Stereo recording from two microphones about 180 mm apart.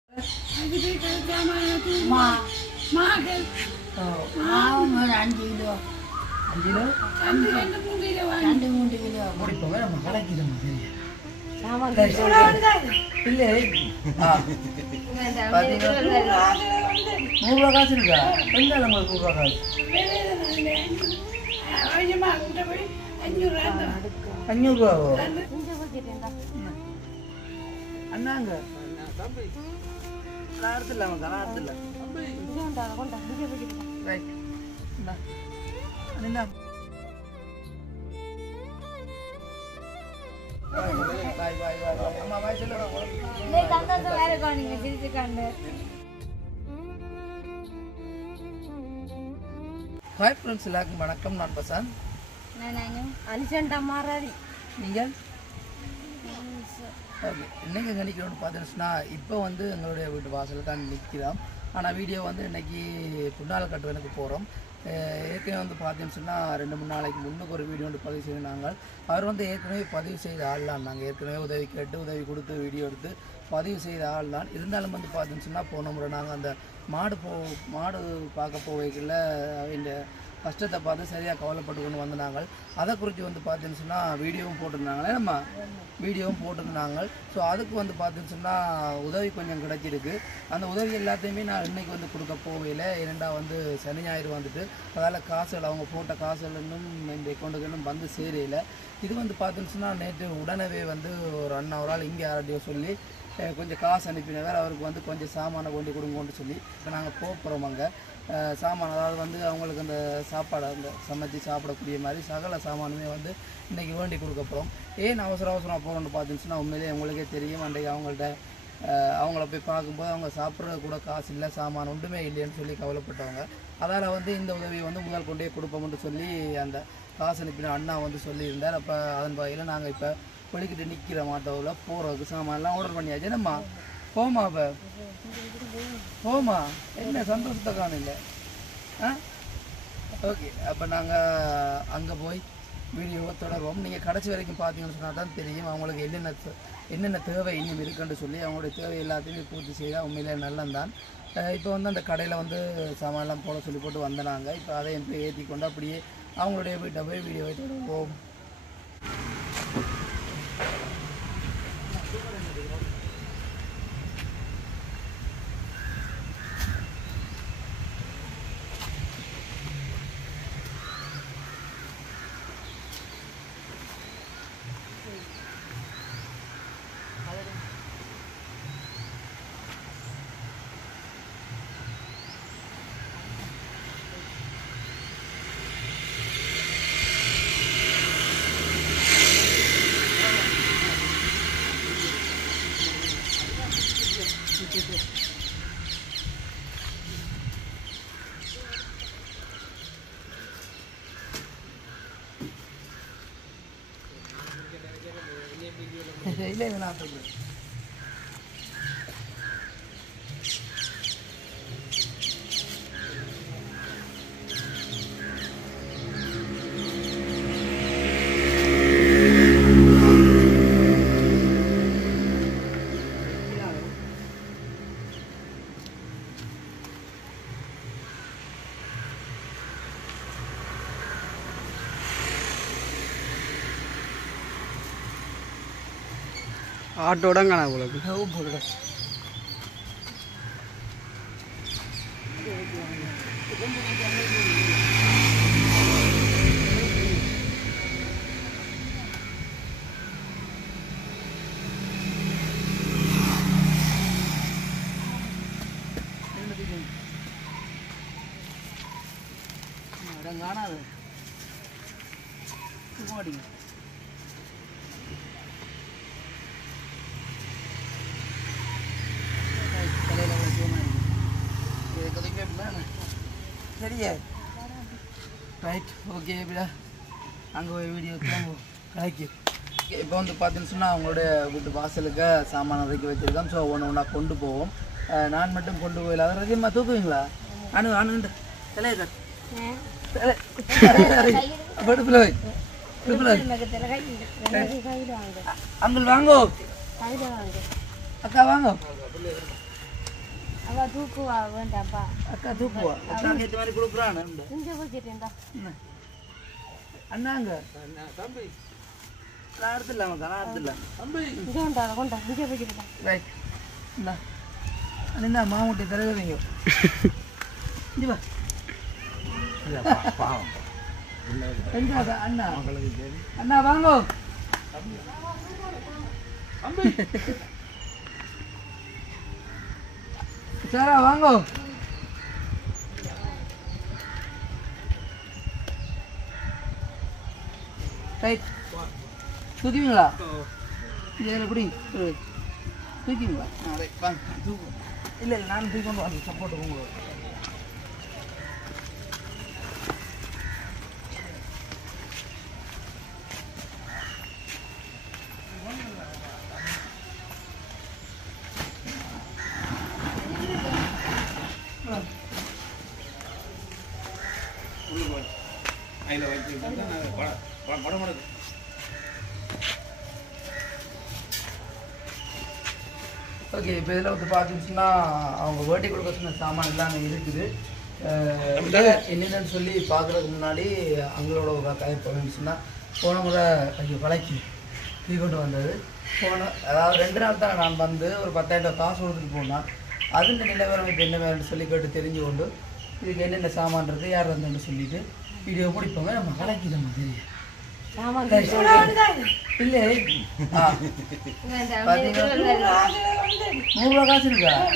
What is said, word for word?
അഞ്ച് കിലോ അഞ്ച് കിലോ രണ്ട് മൂന്ന് കിലോ ഇല്ലേ നൂറ് രൂപ കാശ് എടുക്ക എന്താ നമ്മൾ നൂറ് രൂപ കാശ് അഞ്ഞൂറ് രൂപ ആവോ അന്നാങ്ക ആർത്തില്ല നമുക്ക് ആർത്തില്ല അതിൻ്റെ ஹாய் ஃப்ரெண்ட்ஸ் எல்லாருக்கும் வணக்கம். நான் பசான். நான் அனிஷன் டமாராரி. நீங்கள் ஓகே இன்னைக்கு எங்கே நிற்கிறோன்னு பார்த்தீங்கன்னா இப்போ வந்து எங்களுடைய வீட்டு வாசலில் தான் நிற்கிறோம். ஆனால் வீடியோ வந்து இன்றைக்கி புண்ணால் கட்டுவதற்கு போகிறோம். ஏற்கனவே வந்து பார்த்தீங்கன்னு சொன்னால் ரெண்டு மூணு நாளைக்கு முன்னுக்கு ஒரு வீடியோ வந்து பதிவு செய்தாங்க. அவர் வந்து ஏற்கனவே பதிவு செய்த ஆள் தான். நாங்கள் ஏற்கனவே உதவி கேட்டு உதவி கொடுத்து வீடியோ எடுத்து பதிவு செய்த ஆள் தான். இருந்தாலும் வந்து பார்த்தீங்கன்னு சொன்னால் போன முறை நாங்கள் அந்த மாடு போ மாடு பார்க்க போவைக்குள்ள இந்த கஷ்டத்தை பார்த்து சரியாக கவலைப்பட்டு கொண்டு வந்தாங்க. அதை குறித்து வந்து பார்த்தீங்கன்னு சொன்னால் வீடியோவும் போட்டிருந்தாங்களே நம்ம வீடியோவும் போட்டிருந்தாங்க. ஸோ அதுக்கு வந்து பார்த்தீங்கன்னு சொன்னால் உதவி கொஞ்சம் கிடைச்சிருக்கு. அந்த உதவி எல்லாத்தையுமே நான் இன்றைக்கி வந்து கொடுக்க போவையில் இரண்டா வந்து சனி ஞாயிறு வந்துட்டு அதால் காசுகள் அவங்க போட்ட காசுகள் இன்னும் இந்த அக்கௌண்ட்டுக்கு இன்னும் வந்து சேரையில். இது வந்து பார்த்தீங்கன்னு சொன்னால் நேற்று உடனே வந்து ஒரு அண்ணா ஒரு ஆள் இங்கே யார்ட்டையோ சொல்லி கொஞ்சம் காசு அனுப்பினவர் அவருக்கு வந்து கொஞ்சம் சாமானை கொண்டு கொடுங்கன்னு சொல்லி இப்போ நாங்கள் போகிறோம். அங்கே சாமான் அதாவது வந்து அவங்களுக்கு அந்த சாப்பாடு அந்த சமைச்சி சாப்பிடக்கூடிய மாதிரி சகல சாமானுமே வந்து இன்றைக்கி வேண்டி கொடுக்க போகிறோம். ஏன் அவசர அவசரம் போகிறோன்னு பார்த்தீங்கன்னா உண்மையிலே உங்களுக்கே தெரியும். அன்றைக்கு அவங்கள்ட்ட அவங்கள போய் பார்க்கும்போது அவங்க சாப்பிட்றது கூட காசு இல்லை, சாமான் ஒன்றுமே இல்லைன்னு சொல்லி கவலைப்பட்டவங்க. அதால் வந்து இந்த உதவியை வந்து முதல் கொண்டே கொடுப்போம்னு சொல்லி அந்த காசு அனுப்பின அண்ணா வந்து சொல்லியிருந்தார். அப்போ அதன் வகையில் நாங்கள் இப்போ வெளிக்கிட்டு நிற்கிற மாட்டோவில் போகிறதுக்கு சாமான்லாம் ஆர்டர் பண்ணியாச்சு. என்னம்மா போமா இப்போ போமா என்ன சந்தோஷத்தை காணல ஆ ஓகே. அப்போ நாங்கள் அங்கே போய் வீடியோவை தொடர்வோம். நீங்கள் கடைசி வரைக்கும் பார்த்தீங்கன்னு சொன்னால் தான் தெரியும் அவங்களுக்கு என்னென்ன என்னென்ன தேவை இன்னும் இருக்குன்னு சொல்லி அவங்களுடைய தேவை எல்லாத்தையுமே பூர்த்தி செய்தால் உண்மையிலே நல்லந்தான். இப்போ வந்து அந்த கடையில் வந்து சாமான்லாம் போட சொல்லி போட்டு வந்தனாங்க. இப்போ அதை என் போய் ஏற்றி கொண்டு அப்படியே அவங்களுடைய வீட்டை போய் வீடியோவை தொடர்வோம். இல்லை நாற்பது आठ ओडंगा ना बोला कि वो बोल रहा रंगाना है बॉडी सही है राइट ओके बेटा அங்கே ஒரு வீடியோ தேங்க்யூ இப்போ வந்து பார்த்தீங்கன்னு சொன்னால் அவங்களோட வீட்டு வாசலுக்கு சாமான இறக்கி வச்சுருக்கோம். ஸோ ஒன்று ஒன்றா கொண்டு போவோம். நான் மட்டும் கொண்டு போயில அதை ரஜிமா தூக்குவீங்களா? அனு அனுண்டு தலையை சார் படுப்பில் வை அங்கிள் வாங்கோ அக்கா வாங்கோ அவ தூக்குவா வேண்டாப்பா அக்கா தூக்குவா அக்கா இந்த மாதிரி கொடுக்குறான் இங்க வச்சிட்டேன்டா அண்ணாங்க அண்ணா தம்பி நான் எடுத்துடலாம் மக்கா நான் எடுத்துடலாம் தம்பி இங்க கொண்டா கொண்டா இங்க வச்சிட்டேன் ரைட் இந்தா அண்ணா மாமுட்டி தலையில வைங்க இங்க வா பாவம் எங்க அண்ணா அண்ணா வாங்கோ தம்பி சாரா வாங்கோ ரைட் தூக்குவீங்களா? இதில் எப்படி தூக்குவீங்களா? ஆ ரைட் வாங்க தூக்கு இல்லை இல்லை நான் தூக்கி கொண்டு வாங்க சப்போர்ட் உங்களுக்கு ஓகே. இப்போ இதில் வந்து பார்த்துச்சுன்னா அவங்க வேட்டி கொடுக்க சொன்ன சாமான் எல்லாமே இருக்குது. என்னென்னு சொல்லி பார்க்குறதுக்கு முன்னாடி அவங்களோட ஒரு கதை போச்சுன்னா போன முறை கொஞ்சம் கலைக்கு தீ கொண்டு வந்தது போன அதாவது ரெண்டு நாள் தான் நான் வந்து ஒரு பத்தாயிரம் ரூபா காசு கொடுத்துட்டு போனேன். அதுன்ற நிலவரம் இப்போ என்ன வேணும்னு சொல்லி கேட்டு தெரிஞ்சு கொண்டு இதுக்கு என்னென்ன சாமான் இருக்குது யார் வந்தோன்னு சொல்லிட்டு வீடியோ பிடிப்போங்க. நம்ம கலைக்கு நம்ம தெரியும் இல்லை பார்த்தீங்கன்னா நூறுரூவா காசு இருக்கா?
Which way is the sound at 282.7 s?
35° left (ahead or behind).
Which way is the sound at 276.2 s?
Centre (ahead or behind).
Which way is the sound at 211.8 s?
40° left (ahead or behind).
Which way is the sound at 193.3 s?
30° left (ahead or behind).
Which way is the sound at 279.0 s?
Centre (ahead or behind).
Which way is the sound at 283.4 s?
15° left (ahead or behind).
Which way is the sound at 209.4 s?
60° left (ahead or behind).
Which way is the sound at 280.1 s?
40° left (ahead or behind).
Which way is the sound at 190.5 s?
85° left.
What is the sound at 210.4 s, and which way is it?
Squawk, 45° left (ahead or behind).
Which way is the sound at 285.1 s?
20° left (ahead or behind).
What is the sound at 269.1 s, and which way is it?
Vehicle, 80° left.